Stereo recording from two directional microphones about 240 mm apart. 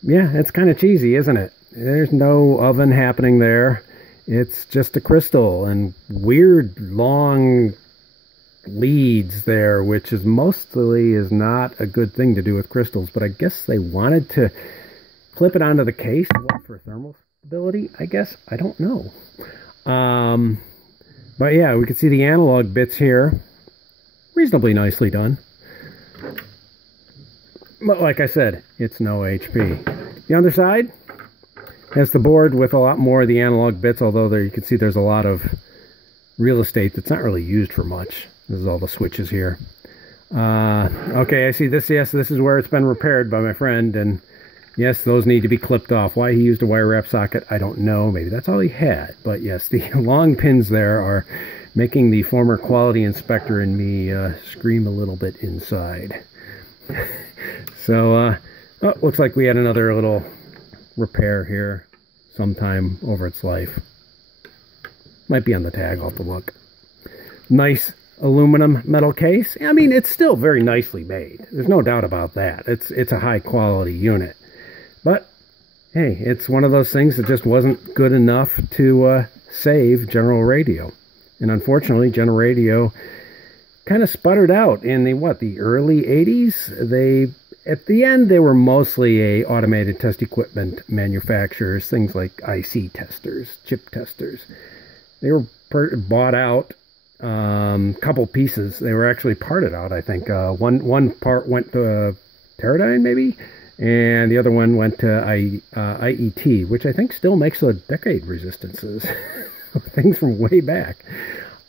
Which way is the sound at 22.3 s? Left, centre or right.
Left.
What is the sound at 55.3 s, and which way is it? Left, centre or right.
Speech, left.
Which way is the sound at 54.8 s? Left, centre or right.
Left.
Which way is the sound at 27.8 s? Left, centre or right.
Left.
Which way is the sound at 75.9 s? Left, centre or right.
Left.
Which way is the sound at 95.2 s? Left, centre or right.
Left.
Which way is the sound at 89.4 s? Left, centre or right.
Left.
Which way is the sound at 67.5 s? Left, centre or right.
Left.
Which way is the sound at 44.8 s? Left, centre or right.
Left.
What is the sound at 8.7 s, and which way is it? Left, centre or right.
Speech, left.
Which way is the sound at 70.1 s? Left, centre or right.
Left.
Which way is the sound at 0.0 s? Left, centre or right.
Left.